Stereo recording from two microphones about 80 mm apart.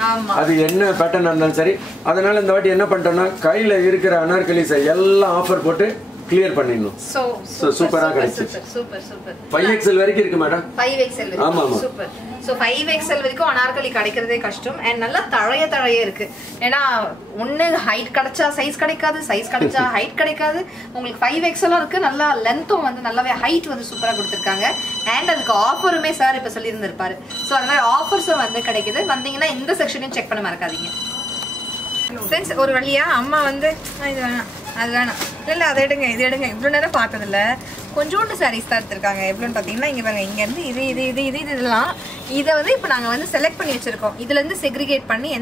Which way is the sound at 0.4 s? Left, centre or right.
Centre.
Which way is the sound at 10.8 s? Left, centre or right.
Centre.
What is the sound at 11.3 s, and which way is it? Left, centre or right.
Speech, left.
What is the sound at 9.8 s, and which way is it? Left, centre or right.
Speech, left.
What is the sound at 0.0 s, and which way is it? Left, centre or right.
Speech, centre.